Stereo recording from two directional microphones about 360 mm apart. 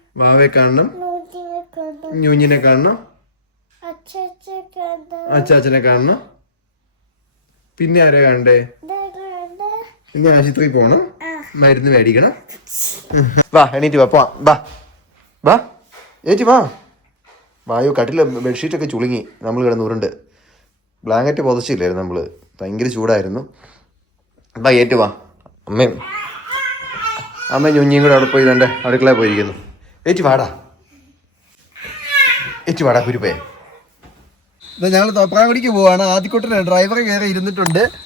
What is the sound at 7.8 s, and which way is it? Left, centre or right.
Speech, left.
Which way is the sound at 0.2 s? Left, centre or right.
Left.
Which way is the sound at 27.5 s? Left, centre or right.
Centre.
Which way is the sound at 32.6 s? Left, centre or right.
Centre.